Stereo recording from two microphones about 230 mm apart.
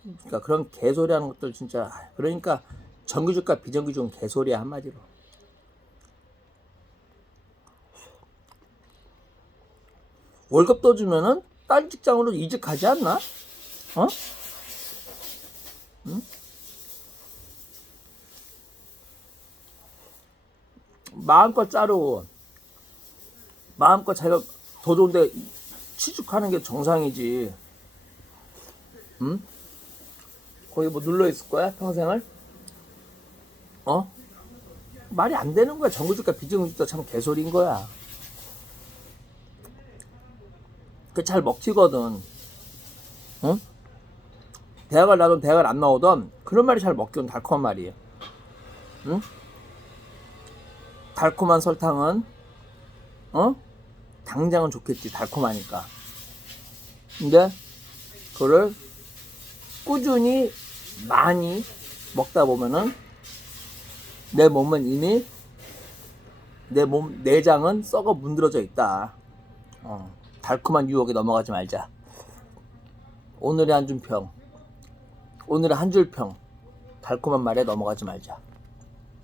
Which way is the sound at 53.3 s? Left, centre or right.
Centre.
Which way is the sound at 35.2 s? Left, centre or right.
Centre.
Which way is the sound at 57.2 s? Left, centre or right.
Centre.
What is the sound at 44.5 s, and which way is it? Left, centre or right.
Speech, centre.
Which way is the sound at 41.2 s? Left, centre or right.
Centre.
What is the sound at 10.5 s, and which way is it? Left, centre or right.
Speech, centre.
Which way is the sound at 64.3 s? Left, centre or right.
Centre.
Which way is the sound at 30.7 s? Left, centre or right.
Centre.